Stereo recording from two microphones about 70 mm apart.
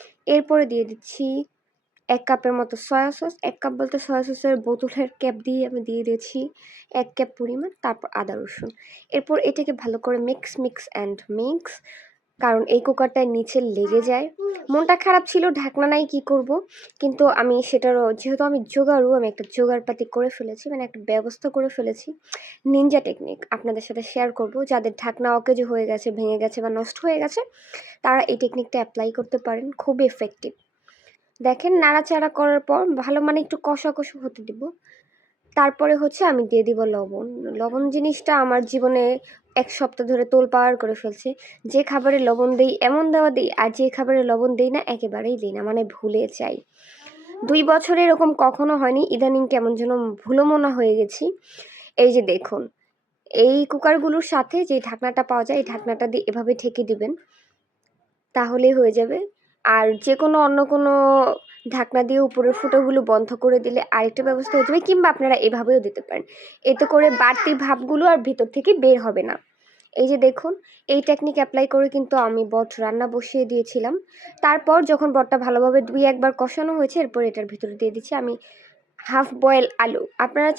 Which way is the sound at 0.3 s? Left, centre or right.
Right.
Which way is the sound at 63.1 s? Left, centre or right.
Right.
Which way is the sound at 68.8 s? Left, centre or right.
Right.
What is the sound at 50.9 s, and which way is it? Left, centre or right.
A woman's voice, right.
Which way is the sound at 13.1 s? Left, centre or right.
Right.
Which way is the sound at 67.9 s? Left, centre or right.
Right.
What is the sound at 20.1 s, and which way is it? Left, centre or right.
Speech, right.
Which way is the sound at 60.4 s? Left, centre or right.
Right.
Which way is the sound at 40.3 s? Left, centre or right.
Right.